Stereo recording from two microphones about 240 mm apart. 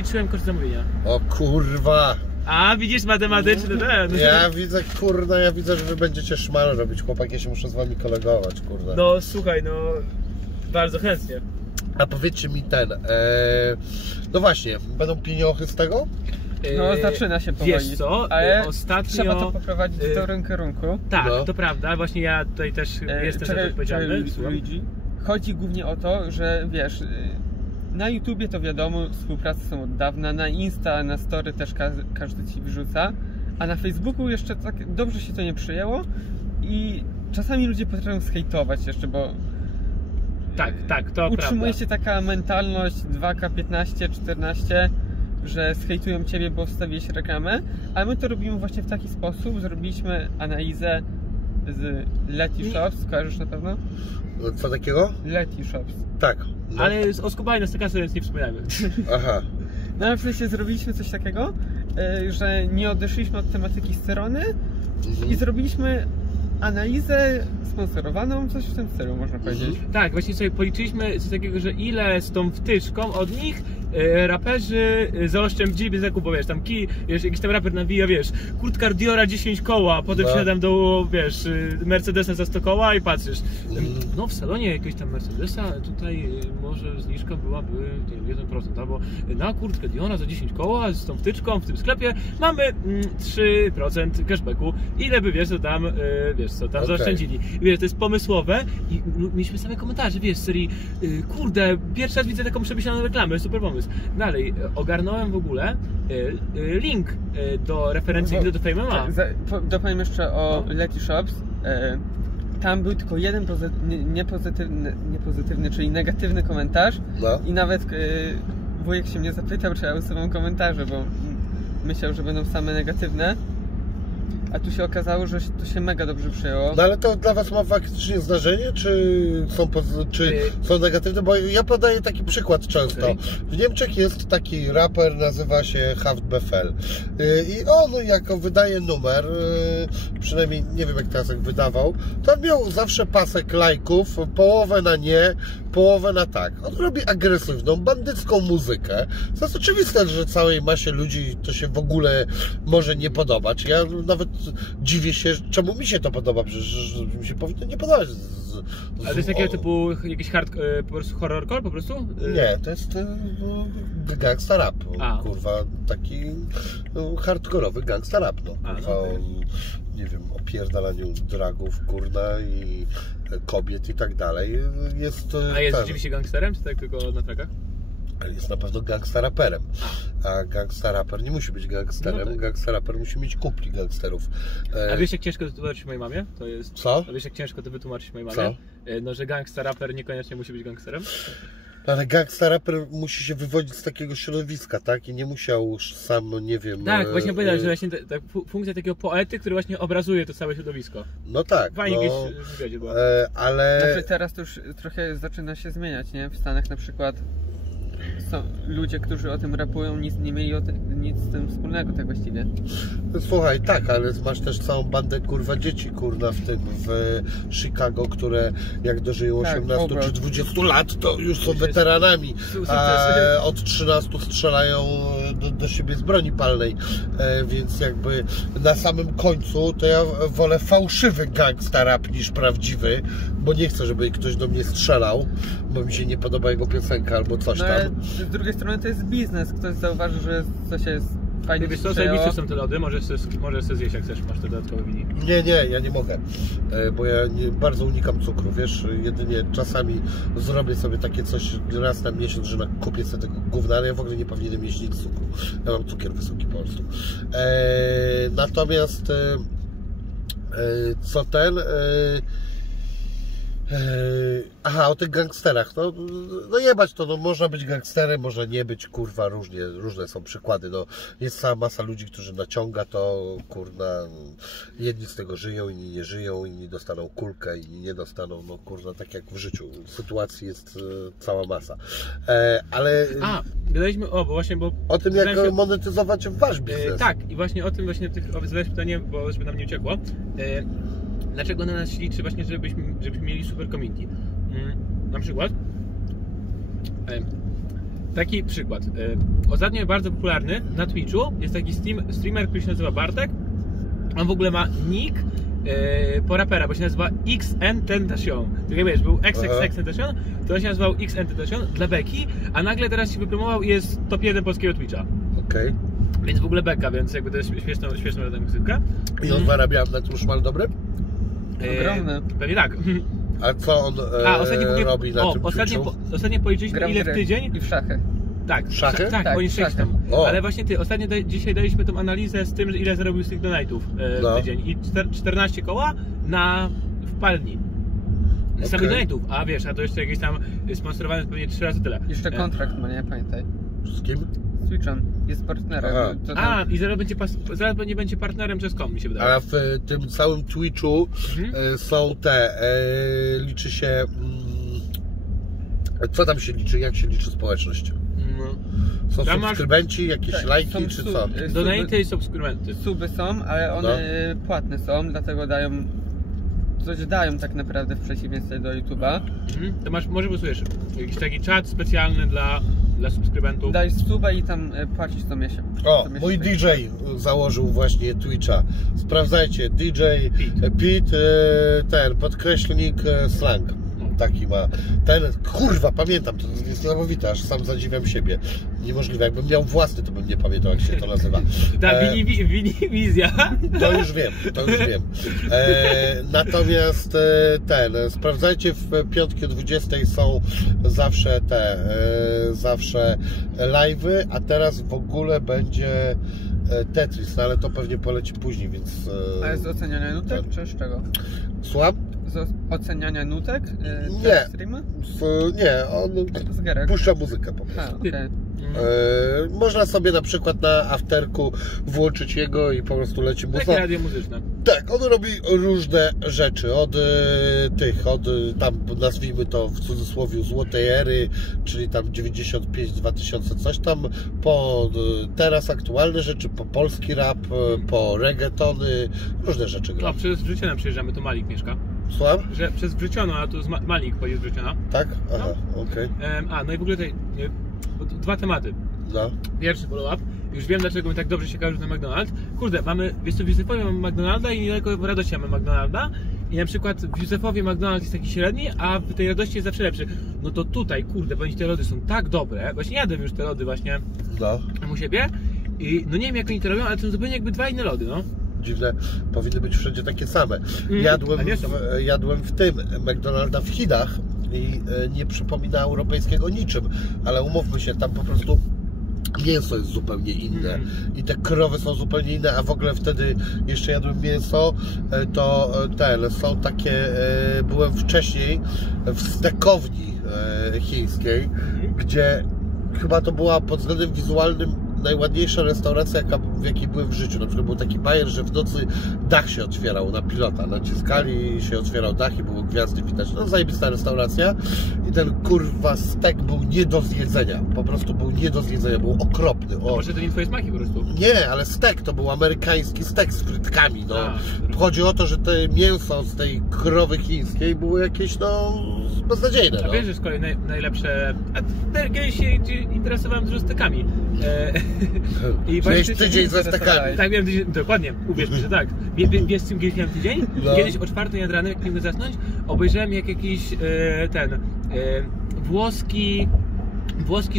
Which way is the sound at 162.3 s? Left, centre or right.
Left.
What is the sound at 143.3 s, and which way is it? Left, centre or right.
Speech, centre.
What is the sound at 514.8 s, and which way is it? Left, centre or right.
Speech, centre.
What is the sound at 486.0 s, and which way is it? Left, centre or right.
Speech, centre.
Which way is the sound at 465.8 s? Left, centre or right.
Centre.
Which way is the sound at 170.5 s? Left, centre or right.
Centre.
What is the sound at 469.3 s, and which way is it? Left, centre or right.
Speech, centre.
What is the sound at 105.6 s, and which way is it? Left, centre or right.
Speech, centre.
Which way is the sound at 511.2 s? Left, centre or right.
Centre.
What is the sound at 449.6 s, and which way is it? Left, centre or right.
Speech, centre.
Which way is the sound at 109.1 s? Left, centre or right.
Centre.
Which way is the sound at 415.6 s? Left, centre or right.
Centre.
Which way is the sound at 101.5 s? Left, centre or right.
Centre.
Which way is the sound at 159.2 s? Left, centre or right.
Centre.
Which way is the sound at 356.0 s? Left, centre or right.
Centre.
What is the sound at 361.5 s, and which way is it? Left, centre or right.
Speech, centre.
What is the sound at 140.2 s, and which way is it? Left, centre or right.
Speech, centre.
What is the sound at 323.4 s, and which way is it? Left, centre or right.
Speech, centre.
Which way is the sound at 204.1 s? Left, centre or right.
Centre.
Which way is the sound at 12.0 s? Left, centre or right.
Centre.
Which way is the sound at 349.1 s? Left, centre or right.
Centre.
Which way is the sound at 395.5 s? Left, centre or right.
Centre.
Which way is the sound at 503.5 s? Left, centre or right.
Centre.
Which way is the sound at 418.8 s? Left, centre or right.
Centre.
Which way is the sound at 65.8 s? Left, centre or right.
Centre.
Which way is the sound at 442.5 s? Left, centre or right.
Centre.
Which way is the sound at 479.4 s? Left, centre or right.
Centre.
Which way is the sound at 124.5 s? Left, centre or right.
Centre.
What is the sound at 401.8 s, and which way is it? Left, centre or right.
Speech, centre.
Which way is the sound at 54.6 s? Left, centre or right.
Centre.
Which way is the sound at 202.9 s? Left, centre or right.
Centre.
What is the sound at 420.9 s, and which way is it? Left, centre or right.
Speech, centre.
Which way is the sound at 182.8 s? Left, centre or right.
Centre.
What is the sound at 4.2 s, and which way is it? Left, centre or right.
Speech, centre.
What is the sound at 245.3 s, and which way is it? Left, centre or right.
Speech, centre.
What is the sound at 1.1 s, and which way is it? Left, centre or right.
Speech, centre.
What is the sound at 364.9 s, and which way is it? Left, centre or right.
Speech, centre.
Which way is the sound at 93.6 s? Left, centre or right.
Centre.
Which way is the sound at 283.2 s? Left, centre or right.
Centre.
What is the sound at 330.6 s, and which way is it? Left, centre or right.
Speech, centre.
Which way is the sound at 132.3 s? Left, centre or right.
Centre.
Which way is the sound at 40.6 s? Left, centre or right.
Centre.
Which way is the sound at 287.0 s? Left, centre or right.
Centre.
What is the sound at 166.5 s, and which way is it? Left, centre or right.
Speech, centre.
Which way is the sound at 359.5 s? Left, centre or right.
Centre.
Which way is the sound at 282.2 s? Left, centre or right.
Centre.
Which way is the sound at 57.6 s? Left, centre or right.
Centre.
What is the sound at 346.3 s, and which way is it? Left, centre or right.
Speech, centre.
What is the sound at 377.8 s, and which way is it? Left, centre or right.
Speech, centre.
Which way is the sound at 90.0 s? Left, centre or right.
Centre.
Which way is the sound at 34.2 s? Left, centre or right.
Centre.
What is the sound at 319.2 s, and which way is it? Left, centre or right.
Speech, centre.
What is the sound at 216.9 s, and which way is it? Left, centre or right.
Speech, centre.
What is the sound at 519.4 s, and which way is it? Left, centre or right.
Speech, centre.